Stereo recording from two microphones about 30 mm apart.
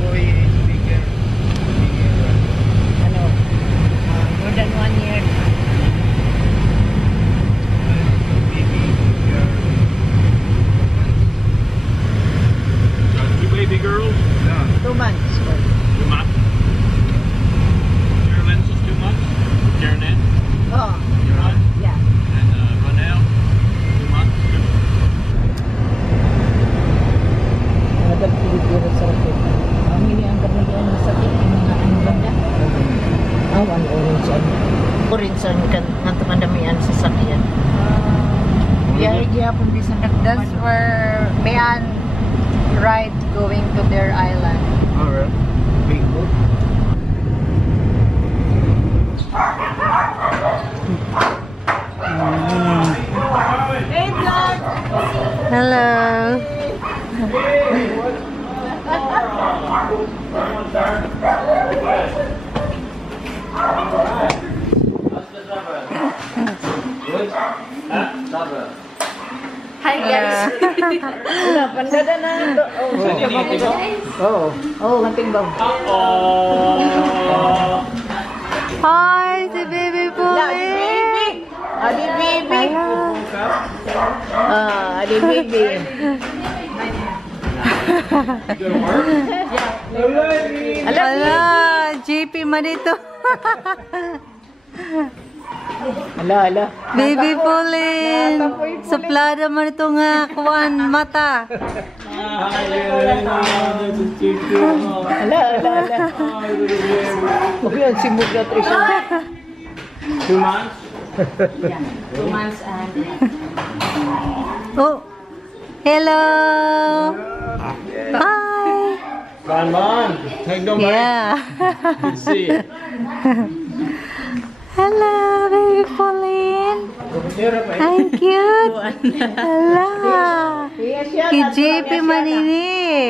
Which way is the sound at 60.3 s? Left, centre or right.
Centre.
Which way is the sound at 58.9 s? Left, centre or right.
Centre.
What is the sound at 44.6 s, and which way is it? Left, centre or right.
Vehicle, right.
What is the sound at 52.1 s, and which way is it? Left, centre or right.
Livestock, centre.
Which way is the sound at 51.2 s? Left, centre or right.
Right.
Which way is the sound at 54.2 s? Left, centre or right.
Centre.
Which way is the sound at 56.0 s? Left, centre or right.
Centre.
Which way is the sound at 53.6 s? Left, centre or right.
Centre.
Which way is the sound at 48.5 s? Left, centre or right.
Centre.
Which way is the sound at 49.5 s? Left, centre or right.
Centre.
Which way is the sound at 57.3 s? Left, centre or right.
Centre.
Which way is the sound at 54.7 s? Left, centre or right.
Centre.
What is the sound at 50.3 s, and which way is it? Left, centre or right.
Bow-wow, centre.